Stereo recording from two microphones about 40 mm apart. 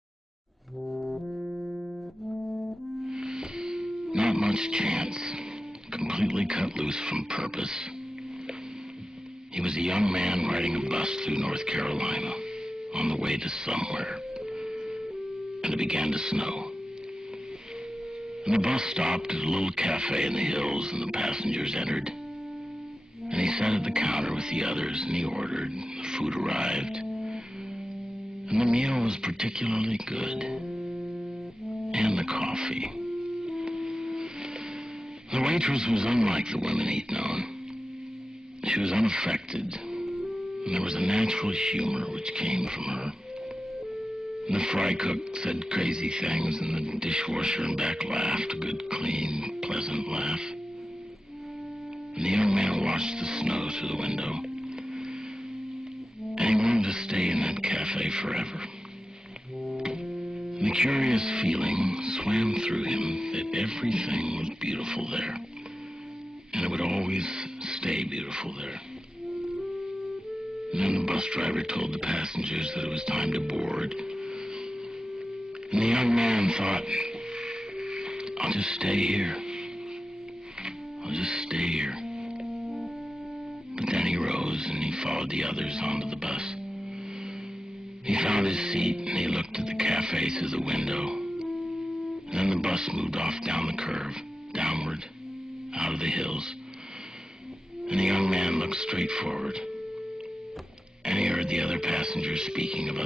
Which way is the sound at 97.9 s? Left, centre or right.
Centre.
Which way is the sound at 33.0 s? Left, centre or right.
Centre.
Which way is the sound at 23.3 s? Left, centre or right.
Centre.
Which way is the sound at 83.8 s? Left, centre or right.
Right.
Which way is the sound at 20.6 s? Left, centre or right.
Right.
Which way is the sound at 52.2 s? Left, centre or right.
Centre.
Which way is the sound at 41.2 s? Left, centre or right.
Centre.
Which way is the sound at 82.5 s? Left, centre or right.
Centre.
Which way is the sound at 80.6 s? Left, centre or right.
Right.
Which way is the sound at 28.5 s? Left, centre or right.
Centre.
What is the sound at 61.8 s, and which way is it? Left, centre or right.
Speech, right.